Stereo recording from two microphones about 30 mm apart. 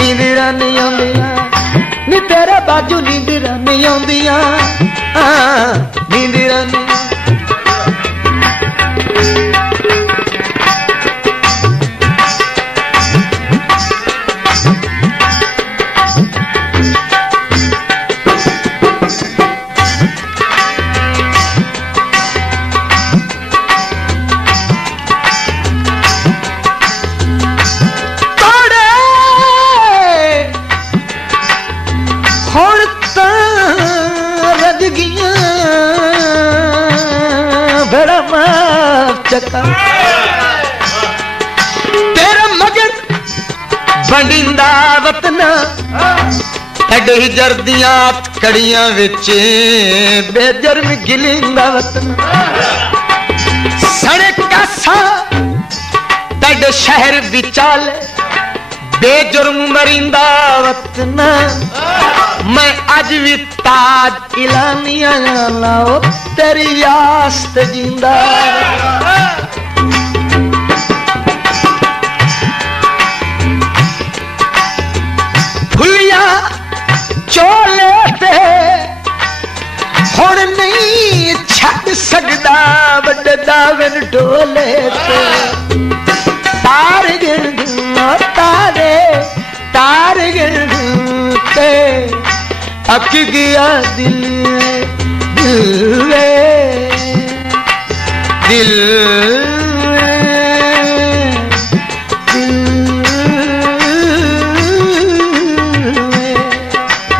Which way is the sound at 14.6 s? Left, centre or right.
Left.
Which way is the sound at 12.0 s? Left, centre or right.
Centre.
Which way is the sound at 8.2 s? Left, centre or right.
Left.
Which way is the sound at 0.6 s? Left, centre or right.
Left.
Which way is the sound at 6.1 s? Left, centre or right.
Left.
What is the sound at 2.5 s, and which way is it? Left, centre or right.
Music, left.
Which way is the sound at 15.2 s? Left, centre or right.
Left.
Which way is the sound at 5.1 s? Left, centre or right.
Centre.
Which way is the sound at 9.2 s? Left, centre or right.
Left.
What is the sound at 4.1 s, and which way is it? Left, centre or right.
Music, left.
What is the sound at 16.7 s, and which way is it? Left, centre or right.
Music, left.